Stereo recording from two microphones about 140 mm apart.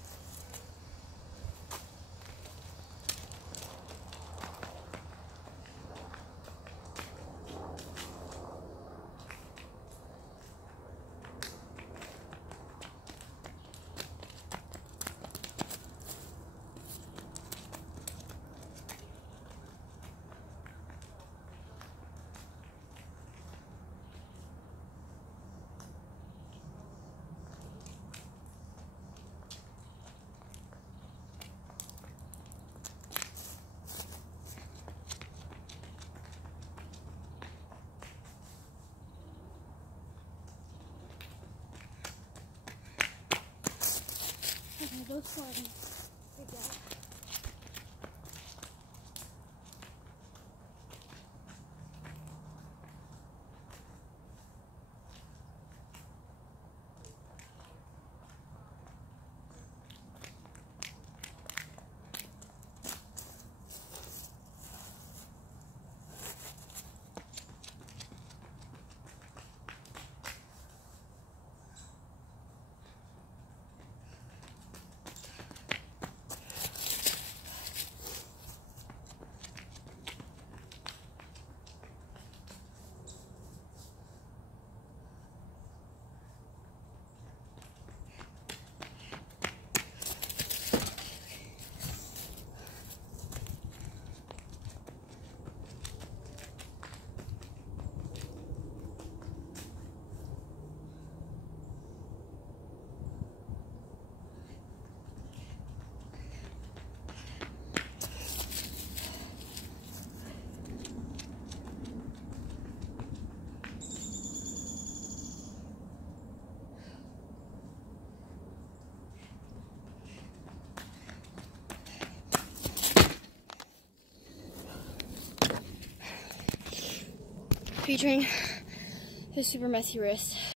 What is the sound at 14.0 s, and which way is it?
Walk, 5° right (ahead or behind).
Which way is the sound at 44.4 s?
85° left.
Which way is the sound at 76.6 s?
45° left (ahead or behind).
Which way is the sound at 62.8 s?
20° left (ahead or behind).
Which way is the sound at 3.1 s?
5° left (ahead or behind).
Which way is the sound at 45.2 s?
25° left (ahead or behind).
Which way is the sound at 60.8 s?
10° left (ahead or behind).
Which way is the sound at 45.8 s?
25° left (ahead or behind).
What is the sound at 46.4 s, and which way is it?
Walk, 15° left (ahead or behind).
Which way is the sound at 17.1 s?
Centre (ahead or behind).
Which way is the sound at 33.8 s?
25° left (ahead or behind).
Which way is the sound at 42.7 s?
5° left (ahead or behind).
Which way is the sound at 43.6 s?
25° left (ahead or behind).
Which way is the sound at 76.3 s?
20° left (ahead or behind).